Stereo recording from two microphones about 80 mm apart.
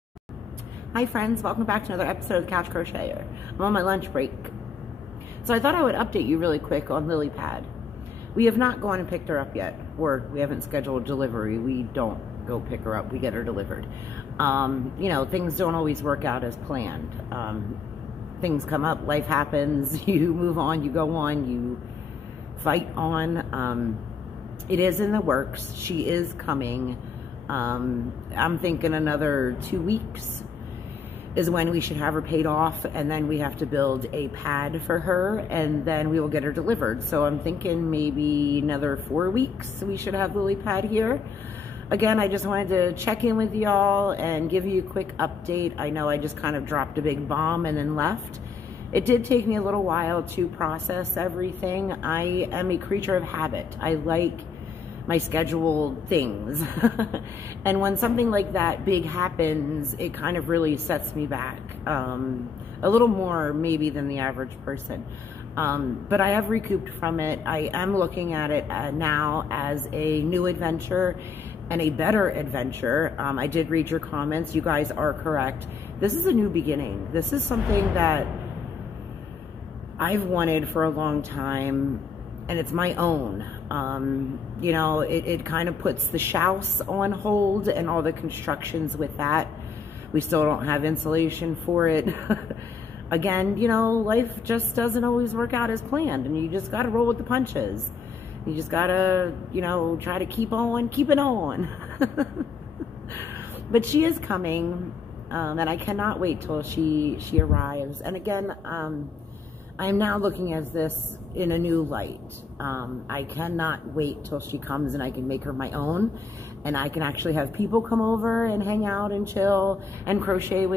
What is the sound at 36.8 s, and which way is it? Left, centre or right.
Speech, right.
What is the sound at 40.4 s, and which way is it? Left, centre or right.
A woman's voice, left.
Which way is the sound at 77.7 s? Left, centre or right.
Right.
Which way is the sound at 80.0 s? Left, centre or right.
Right.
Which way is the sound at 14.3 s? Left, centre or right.
Right.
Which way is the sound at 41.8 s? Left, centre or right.
Right.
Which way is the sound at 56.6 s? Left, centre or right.
Right.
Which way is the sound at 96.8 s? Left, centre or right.
Left.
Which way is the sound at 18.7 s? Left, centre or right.
Right.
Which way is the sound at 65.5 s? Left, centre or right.
Right.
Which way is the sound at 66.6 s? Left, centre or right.
Right.